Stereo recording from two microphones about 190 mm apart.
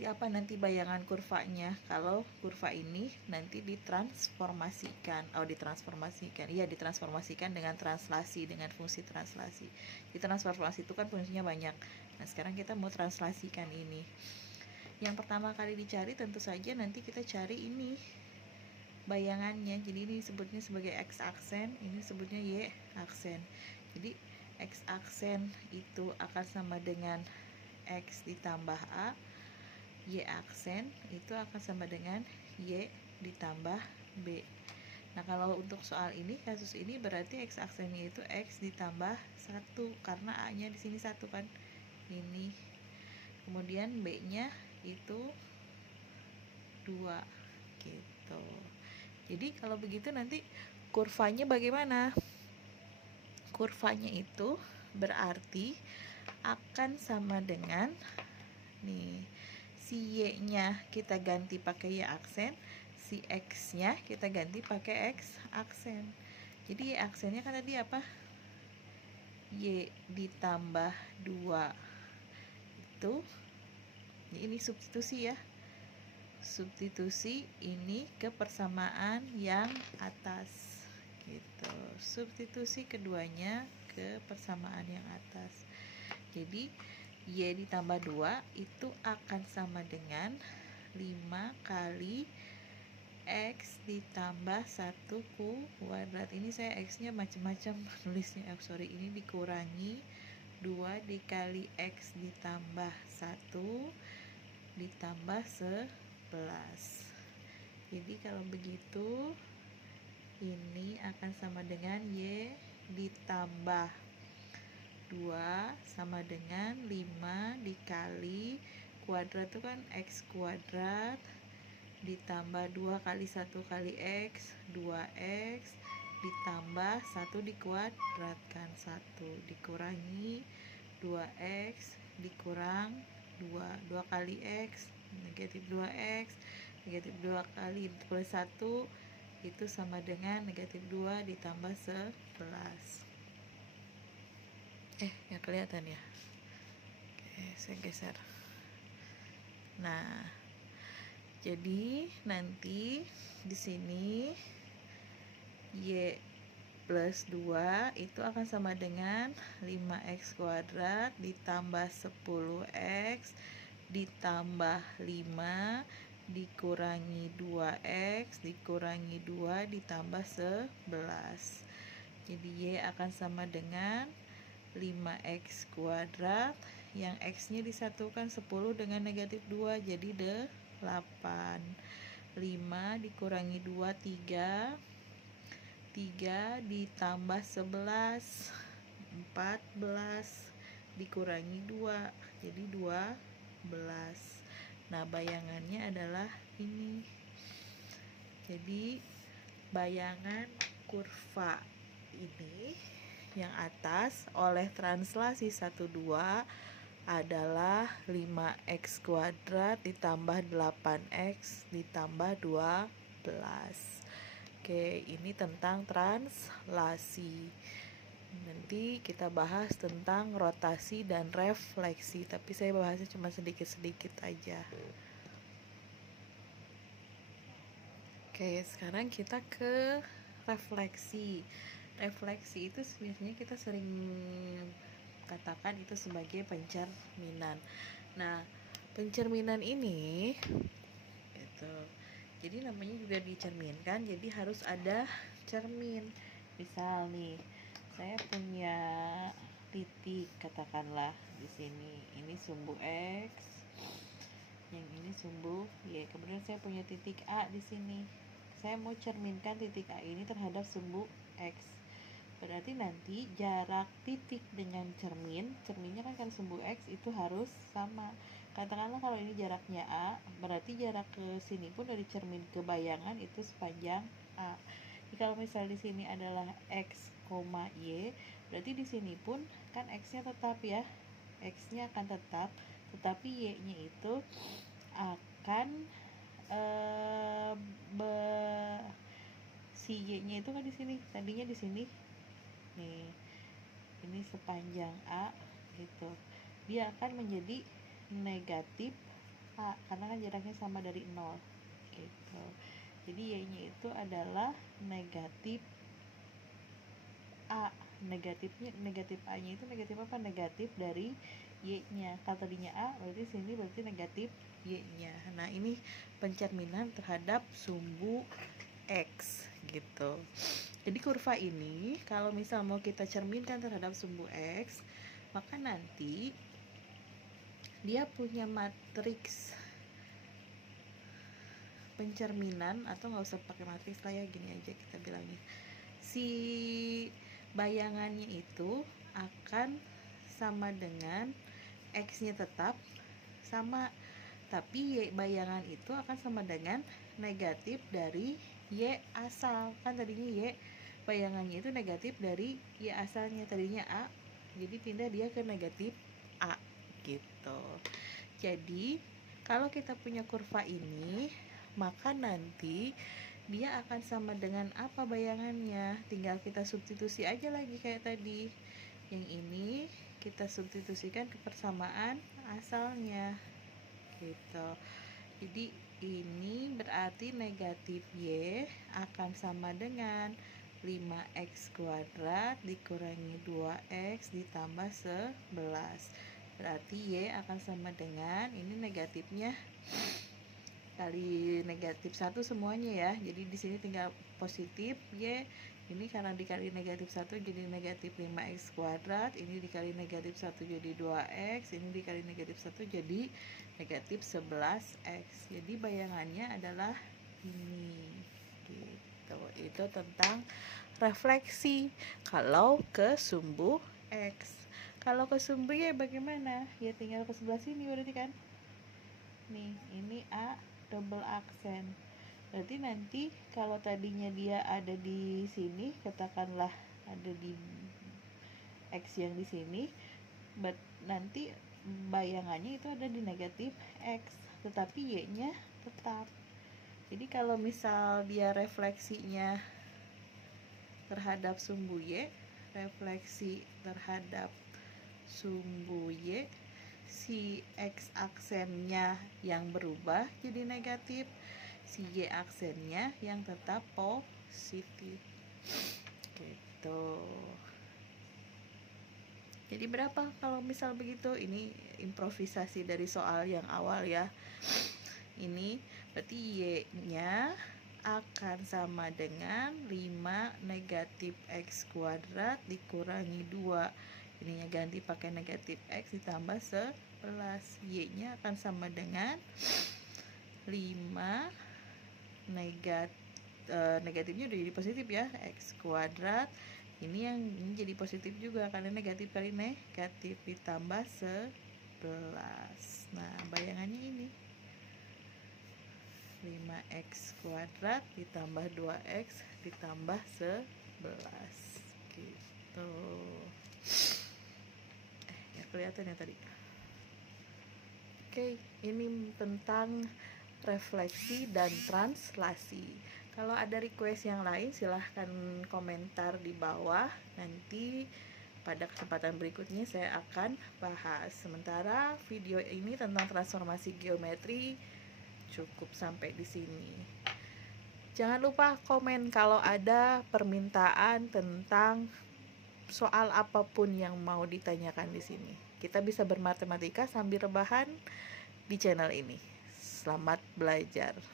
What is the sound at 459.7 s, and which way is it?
Speech, 65° right (ahead or behind).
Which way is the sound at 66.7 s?
60° right (ahead or behind).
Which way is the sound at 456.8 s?
65° right (ahead or behind).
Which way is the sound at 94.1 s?
60° right (ahead or behind).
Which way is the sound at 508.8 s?
60° right (ahead or behind).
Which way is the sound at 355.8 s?
65° right (ahead or behind).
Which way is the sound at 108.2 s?
60° right (ahead or behind).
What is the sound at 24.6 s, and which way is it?
Speech, 60° right (ahead or behind).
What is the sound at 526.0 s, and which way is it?
A woman's voice, 60° right (ahead or behind).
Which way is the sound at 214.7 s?
65° right (ahead or behind).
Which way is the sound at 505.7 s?
65° right (ahead or behind).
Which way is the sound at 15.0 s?
60° right (ahead or behind).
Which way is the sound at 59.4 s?
60° right (ahead or behind).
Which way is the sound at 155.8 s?
60° right (ahead or behind).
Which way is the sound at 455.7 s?
65° right (ahead or behind).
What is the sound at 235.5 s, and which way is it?
A woman's voice, 60° right (ahead or behind).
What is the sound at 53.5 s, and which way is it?
A woman's voice, 65° right (ahead or behind).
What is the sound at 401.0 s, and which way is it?
A woman's voice, 55° right (ahead or behind).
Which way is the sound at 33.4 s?
60° right (ahead or behind).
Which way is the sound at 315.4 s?
60° right (ahead or behind).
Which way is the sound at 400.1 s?
60° right (ahead or behind).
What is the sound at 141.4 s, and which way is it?
Speech, 60° right (ahead or behind).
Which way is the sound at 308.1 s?
35° right (ahead or behind).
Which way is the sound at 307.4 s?
35° right (ahead or behind).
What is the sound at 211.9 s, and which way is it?
Speech, 65° right (ahead or behind).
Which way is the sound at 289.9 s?
35° right (ahead or behind).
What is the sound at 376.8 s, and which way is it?
A woman's voice, 60° right (ahead or behind).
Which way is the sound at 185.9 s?
60° right (ahead or behind).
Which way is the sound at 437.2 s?
40° right (ahead or behind).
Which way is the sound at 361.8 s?
65° right (ahead or behind).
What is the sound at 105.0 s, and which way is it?
Speech, 60° right (ahead or behind).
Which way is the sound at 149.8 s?
65° right (ahead or behind).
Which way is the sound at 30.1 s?
60° right (ahead or behind).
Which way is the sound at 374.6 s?
55° right (ahead or behind).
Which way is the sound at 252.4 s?
35° right (ahead or behind).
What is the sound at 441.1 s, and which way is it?
Speech, 60° right (ahead or behind).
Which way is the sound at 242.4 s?
60° right (ahead or behind).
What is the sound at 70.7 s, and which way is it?
Speech, 60° right (ahead or behind).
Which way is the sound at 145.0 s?
65° right (ahead or behind).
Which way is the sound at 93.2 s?
60° right (ahead or behind).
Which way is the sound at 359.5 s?
60° right (ahead or behind).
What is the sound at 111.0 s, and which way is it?
Speech, 60° right (ahead or behind).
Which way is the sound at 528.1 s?
60° right (ahead or behind).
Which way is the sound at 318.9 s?
65° right (ahead or behind).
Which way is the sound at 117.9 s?
60° right (ahead or behind).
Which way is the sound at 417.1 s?
35° right (ahead or behind).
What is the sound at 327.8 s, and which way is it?
Speech, 65° right (ahead or behind).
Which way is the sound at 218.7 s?
65° right (ahead or behind).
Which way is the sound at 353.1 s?
50° right (ahead or behind).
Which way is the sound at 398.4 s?
55° right (ahead or behind).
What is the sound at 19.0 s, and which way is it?
Speech, 60° right (ahead or behind).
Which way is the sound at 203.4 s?
65° right (ahead or behind).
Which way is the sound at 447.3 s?
60° right (ahead or behind).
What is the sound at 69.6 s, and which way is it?
A woman's voice, 60° right (ahead or behind).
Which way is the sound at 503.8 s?
55° right (ahead or behind).